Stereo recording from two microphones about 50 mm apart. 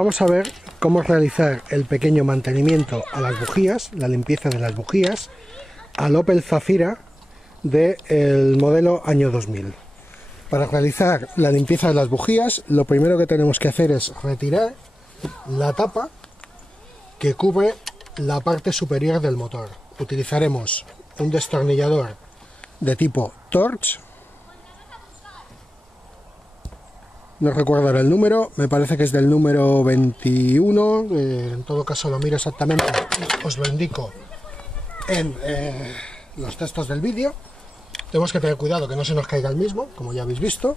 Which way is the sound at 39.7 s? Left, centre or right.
Centre.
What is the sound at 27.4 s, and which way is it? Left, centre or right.
A man's voice, left.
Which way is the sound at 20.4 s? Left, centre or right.
Left.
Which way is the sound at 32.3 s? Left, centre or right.
Left.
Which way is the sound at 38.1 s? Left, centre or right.
Centre.